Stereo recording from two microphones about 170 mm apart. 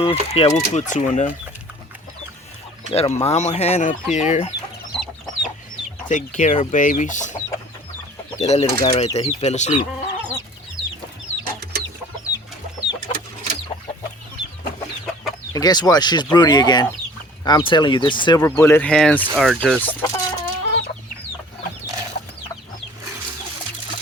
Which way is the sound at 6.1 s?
45° left (ahead or behind).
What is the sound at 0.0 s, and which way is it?
Speech, 35° left (ahead or behind).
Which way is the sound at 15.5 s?
25° left (ahead or behind).